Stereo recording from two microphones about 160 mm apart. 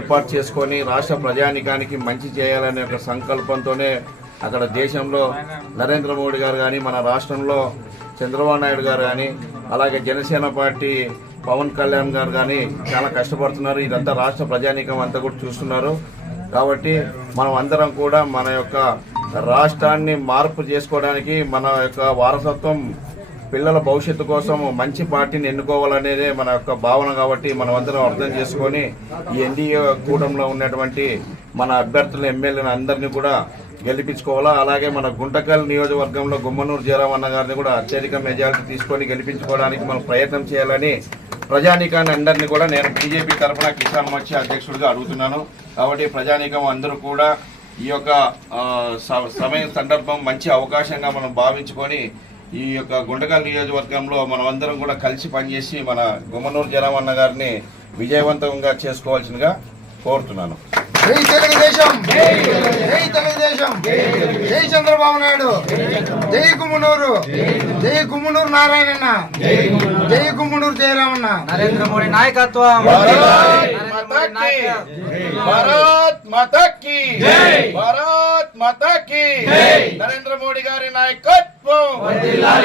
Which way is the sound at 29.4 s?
20° right (ahead or behind).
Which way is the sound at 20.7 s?
15° right (ahead or behind).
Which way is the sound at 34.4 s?
20° right (ahead or behind).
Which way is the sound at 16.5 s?
15° right (ahead or behind).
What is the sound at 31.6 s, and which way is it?
A man's voice, 15° right (ahead or behind).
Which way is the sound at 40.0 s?
20° right (ahead or behind).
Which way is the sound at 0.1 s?
20° right (ahead or behind).